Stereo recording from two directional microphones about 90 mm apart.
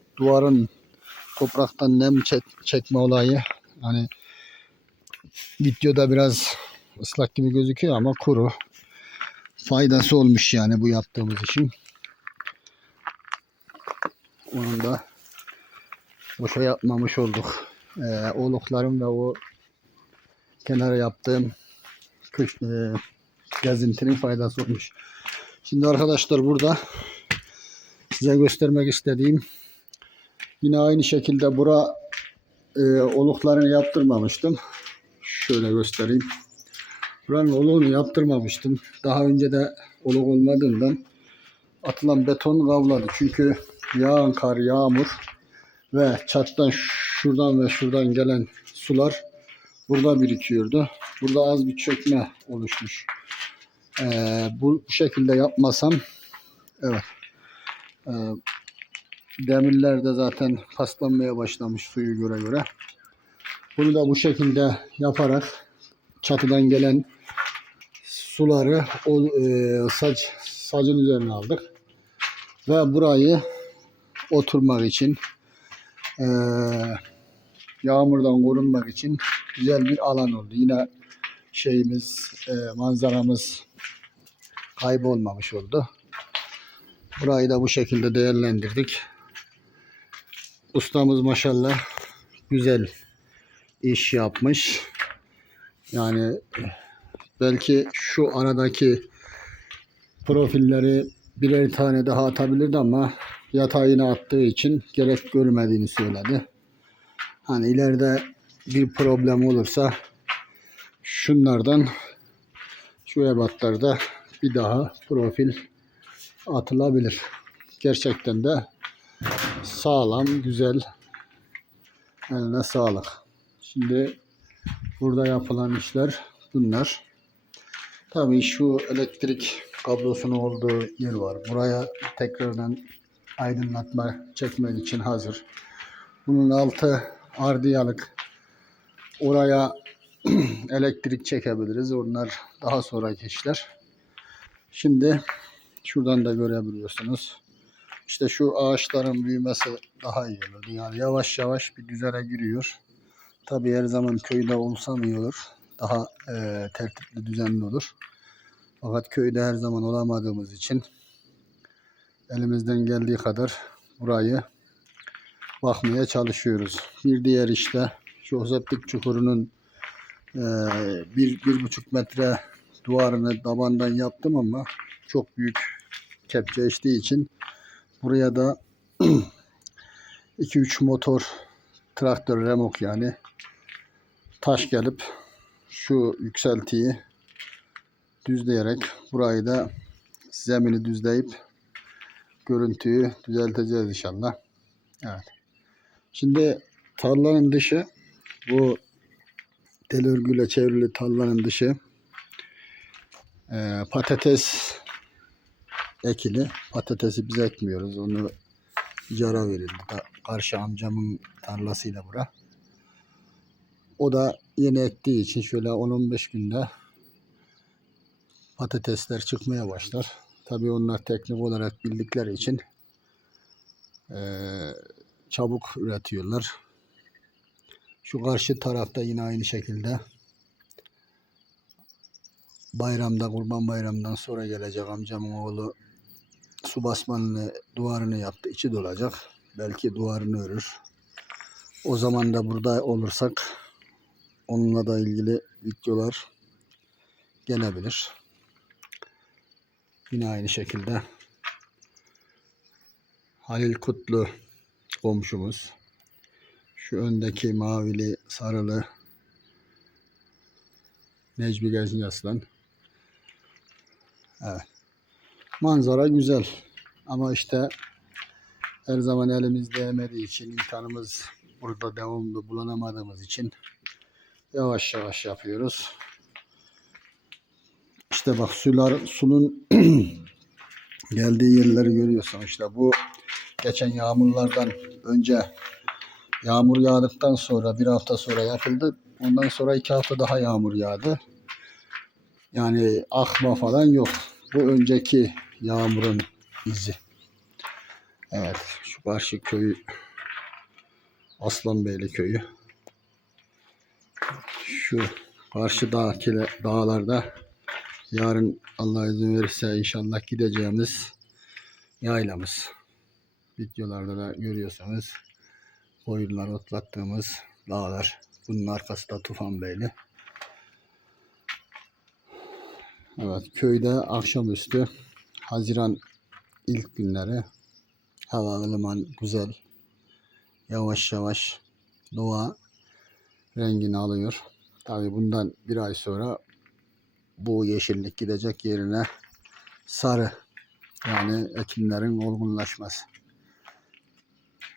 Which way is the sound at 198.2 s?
5° left (ahead or behind).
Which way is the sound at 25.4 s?
35° right (ahead or behind).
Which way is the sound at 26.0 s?
15° right (ahead or behind).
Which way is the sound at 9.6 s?
25° left (ahead or behind).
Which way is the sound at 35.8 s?
25° right (ahead or behind).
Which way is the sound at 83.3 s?
30° right (ahead or behind).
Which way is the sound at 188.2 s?
15° right (ahead or behind).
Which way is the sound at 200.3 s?
15° right (ahead or behind).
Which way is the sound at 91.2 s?
Centre (ahead or behind).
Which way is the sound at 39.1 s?
30° right (ahead or behind).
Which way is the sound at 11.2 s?
20° right (ahead or behind).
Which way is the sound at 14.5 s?
30° right (ahead or behind).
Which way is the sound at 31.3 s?
50° right (ahead or behind).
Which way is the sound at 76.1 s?
35° right (ahead or behind).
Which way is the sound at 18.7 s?
50° right (ahead or behind).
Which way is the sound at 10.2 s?
5° left (ahead or behind).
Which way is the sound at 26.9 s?
15° right (ahead or behind).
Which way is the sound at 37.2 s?
60° right (ahead or behind).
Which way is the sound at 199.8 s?
35° right (ahead or behind).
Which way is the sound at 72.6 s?
55° right (ahead or behind).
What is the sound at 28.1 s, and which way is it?
Speech, 25° right (ahead or behind).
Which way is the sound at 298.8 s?
20° right (ahead or behind).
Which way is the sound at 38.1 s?
15° right (ahead or behind).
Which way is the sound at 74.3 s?
30° right (ahead or behind).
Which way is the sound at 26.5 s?
35° right (ahead or behind).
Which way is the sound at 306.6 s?
10° right (ahead or behind).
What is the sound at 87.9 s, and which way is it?
Speech, 15° right (ahead or behind).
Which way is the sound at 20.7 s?
40° right (ahead or behind).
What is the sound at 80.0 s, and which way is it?
Speech, 20° right (ahead or behind).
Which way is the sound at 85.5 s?
15° right (ahead or behind).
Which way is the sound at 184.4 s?
15° right (ahead or behind).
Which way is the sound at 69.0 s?
40° right (ahead or behind).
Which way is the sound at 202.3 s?
15° right (ahead or behind).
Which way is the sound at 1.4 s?
25° right (ahead or behind).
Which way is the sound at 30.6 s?
80° right.